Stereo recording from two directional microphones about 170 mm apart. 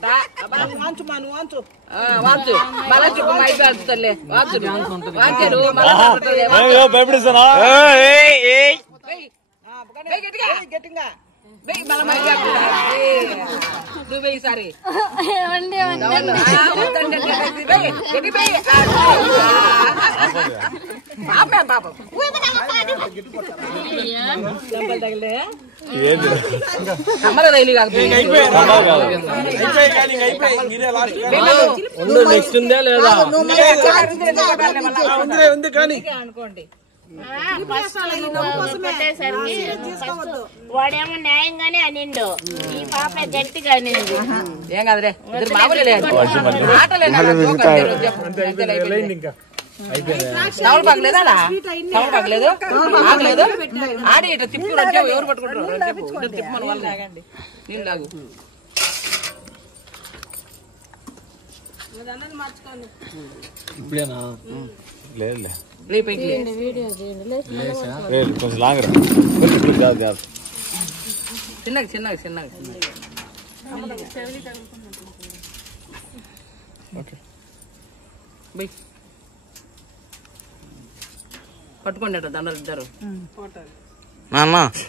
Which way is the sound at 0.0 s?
55° right (ahead or behind).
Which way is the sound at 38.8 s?
15° right (ahead or behind).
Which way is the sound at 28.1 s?
30° right (ahead or behind).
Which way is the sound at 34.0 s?
55° right (ahead or behind).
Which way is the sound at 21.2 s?
60° right (ahead or behind).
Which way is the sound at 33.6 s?
35° right (ahead or behind).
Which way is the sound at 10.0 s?
55° right (ahead or behind).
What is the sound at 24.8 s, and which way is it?
Speech, 60° right (ahead or behind).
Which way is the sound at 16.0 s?
55° right (ahead or behind).